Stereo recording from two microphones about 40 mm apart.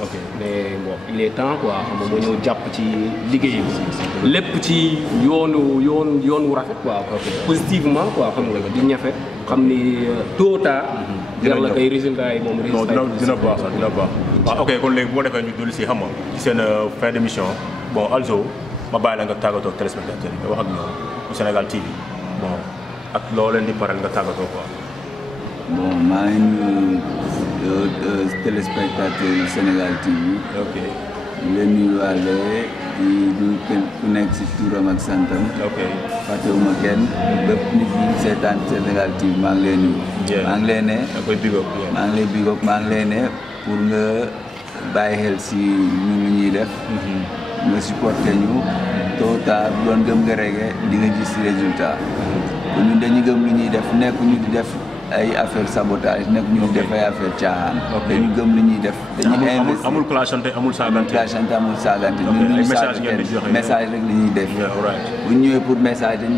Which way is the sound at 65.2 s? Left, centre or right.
Centre.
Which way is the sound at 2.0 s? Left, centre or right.
Centre.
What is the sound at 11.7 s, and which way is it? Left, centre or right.
A man's voice, centre.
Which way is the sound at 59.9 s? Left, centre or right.
Right.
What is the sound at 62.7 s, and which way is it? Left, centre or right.
A man's voice, right.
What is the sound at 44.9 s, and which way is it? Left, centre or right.
Speech, centre.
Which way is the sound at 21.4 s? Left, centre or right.
Centre.